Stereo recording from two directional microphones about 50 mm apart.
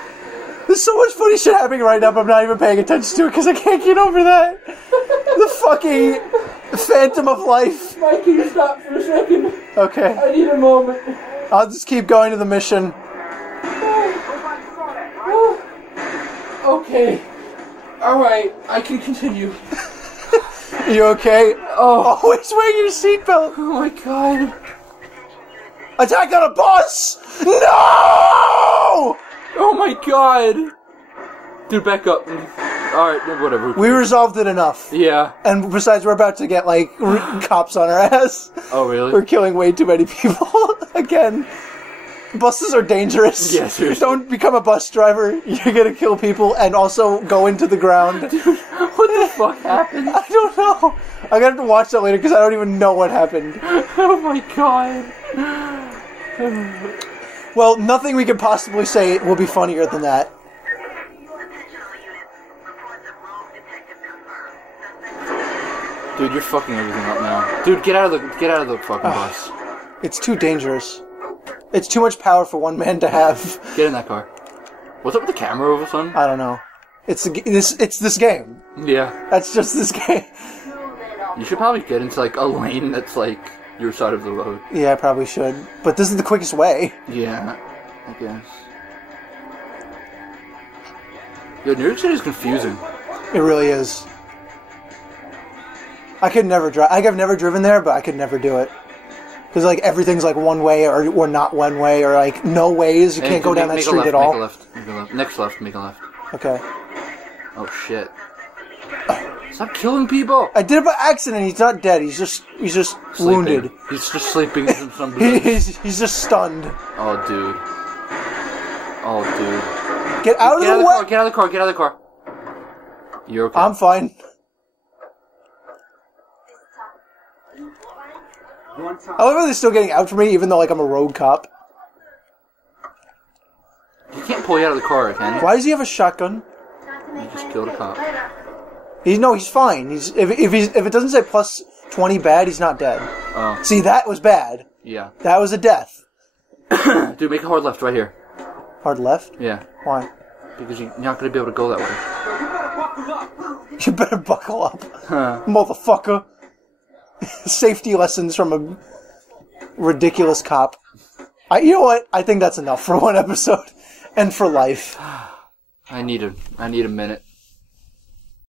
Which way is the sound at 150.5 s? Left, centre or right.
Right.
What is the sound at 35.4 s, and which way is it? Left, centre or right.
Speech, centre.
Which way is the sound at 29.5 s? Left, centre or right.
Right.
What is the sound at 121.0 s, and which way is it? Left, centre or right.
Speech, right.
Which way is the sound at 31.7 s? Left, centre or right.
Right.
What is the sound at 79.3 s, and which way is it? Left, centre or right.
Speech, centre.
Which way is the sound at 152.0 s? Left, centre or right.
Centre.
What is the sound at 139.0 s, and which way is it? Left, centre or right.
Speech, centre.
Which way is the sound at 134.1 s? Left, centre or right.
Right.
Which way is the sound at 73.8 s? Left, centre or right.
Right.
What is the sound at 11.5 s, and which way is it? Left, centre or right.
A man's voice, centre.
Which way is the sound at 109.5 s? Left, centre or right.
Right.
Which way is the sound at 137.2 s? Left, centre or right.
Right.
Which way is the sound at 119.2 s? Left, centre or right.
Centre.